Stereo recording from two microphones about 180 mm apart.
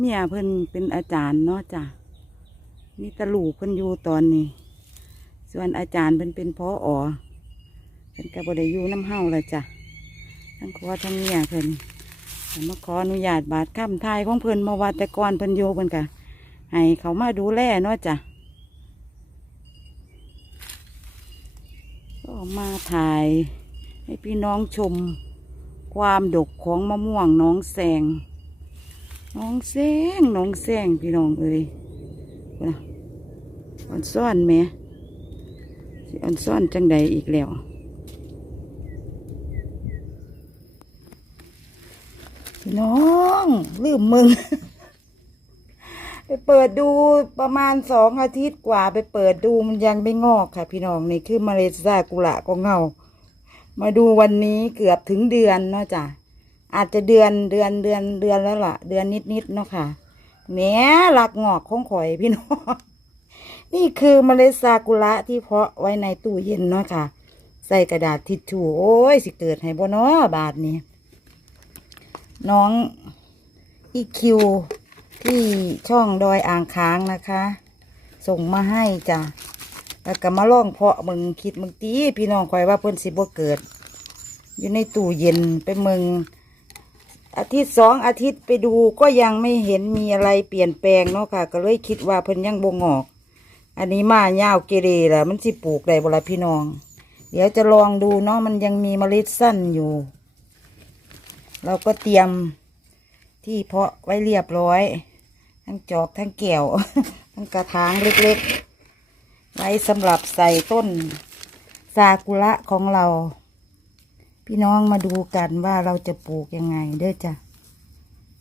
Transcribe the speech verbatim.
เมียเพิ่นเป็นอาจารย์เนาะจ้ะมีตะลูกเพิ่นอยู่ตอนนี้ส่วนอาจารย์เพิ่นเป็นผอ.เพิ่นก็บ่ได้อยู่น้ำเฮาละจ้ะทั้งขอทั้งเมียเพิ่นมาขออนุญาตบาดค่ำทายของเพิ่นมาวัดแต่ก่อนเพิ่นอยู่เพิ่นก็ให้เขามาดูแลเนาะจ้ะก็มาถ่ายให้พี่น้องชมความดกของมะม่วงน้องแสงน้องแสงน้องแสงพี่น้องเอ้ยนะอ่อนซ่อนแม่สิอ่อนซ่อนจังใดอีกแล้วพี่น้องลืมมึง ไปเปิดดูประมาณสองอาทิตย์กว่าไปเปิดดูมันยังไม่งอกค่ะพี่น้องนี่คือเมล็ดซากุระก็เงามาดูวันนี้เกือบถึงเดือนเนาะจ้ะอาจจะเดือนเดือนเดือนเดือนแล้วล่ะเดือนนิดๆเนาะค่ะแหมหลักงอกของข่อยพี่น้องนี่คือเมล็ดซากุระที่เพาะไว้ในตู้เย็นเนาะค่ะใส่กระดาษทิชชู่โอ้ยสิเกิดให้บ่เนาะบาทนี้น้องอีคิวที่ช่องดอยอ่างค้างนะคะส่งมาให้จ้ะแล้วก็มาล่องเพาะมึงคิดมึงตีพี่น้องคอยว่าเพิ่นสิบ่เกิดอยู่ในตู้เย็นไปมึงอาทิตย์สองอาทิตย์ไปดูก็ยังไม่เห็นมีอะไรเปลี่ยนแปลงเนาะค่ะก็เลยคิดว่าเพิ่นยังบ่งอกอันนี้มายาวเกเรล่ะมันสิปลูกได้บ่ล่ะพี่น้องเดี๋ยวจะลองดูเนาะมันยังมีเมล็ดสั้นอยู่เราก็เตรียมที่เพาะไว้เรียบร้อยทั้งจอกทั้งแก้วทั้งกระถางเล็กๆไว้สำหรับใส่ต้นซากุระของเราพี่น้องมาดูกันว่าเราจะปลูกยังไงเด้อจ้ะ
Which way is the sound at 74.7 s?
40° left (ahead or behind).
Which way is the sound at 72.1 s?
20° left (ahead or behind).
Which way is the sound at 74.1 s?
20° left (ahead or behind).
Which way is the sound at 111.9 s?
10° left (ahead or behind).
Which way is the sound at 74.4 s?
30° left (ahead or behind).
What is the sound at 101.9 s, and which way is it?
Speech, 15° left (ahead or behind).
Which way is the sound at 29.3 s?
Centre (ahead or behind).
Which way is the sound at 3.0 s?
10° left (ahead or behind).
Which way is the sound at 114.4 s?
20° left (ahead or behind).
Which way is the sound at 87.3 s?
10° left (ahead or behind).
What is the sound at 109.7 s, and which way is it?
Speech, 5° left (ahead or behind).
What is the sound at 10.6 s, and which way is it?
Speech, 10° left (ahead or behind).